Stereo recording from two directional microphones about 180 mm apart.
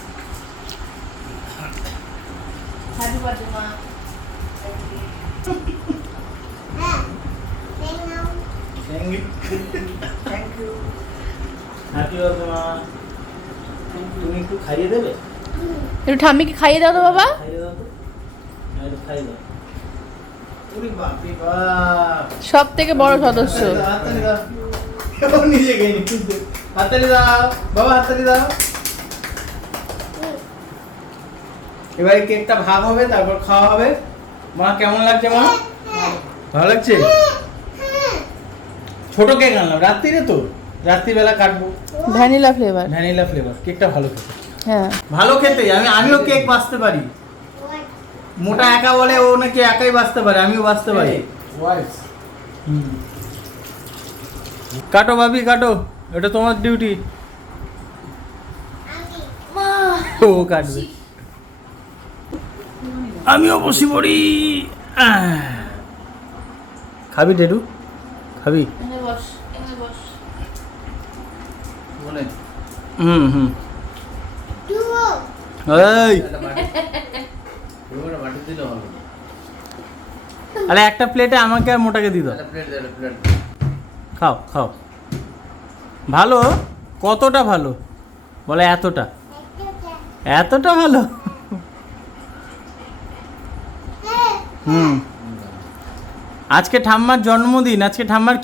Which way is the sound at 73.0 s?
Centre (ahead or behind).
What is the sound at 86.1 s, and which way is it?
Speech, centre (ahead or behind).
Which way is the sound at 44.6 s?
15° left (ahead or behind).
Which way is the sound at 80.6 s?
Centre (ahead or behind).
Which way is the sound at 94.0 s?
15° left (ahead or behind).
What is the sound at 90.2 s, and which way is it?
Speech, centre (ahead or behind).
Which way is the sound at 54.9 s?
5° right (ahead or behind).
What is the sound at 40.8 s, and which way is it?
A man's voice, 60° left (ahead or behind).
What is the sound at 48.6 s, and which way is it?
Speech, 15° left (ahead or behind).